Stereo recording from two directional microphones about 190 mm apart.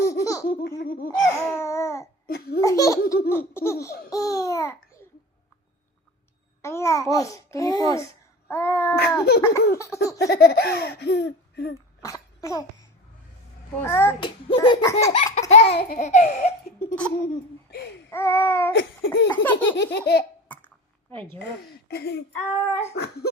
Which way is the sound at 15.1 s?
35° left (ahead or behind).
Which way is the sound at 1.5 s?
15° left (ahead or behind).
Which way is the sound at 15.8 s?
45° left (ahead or behind).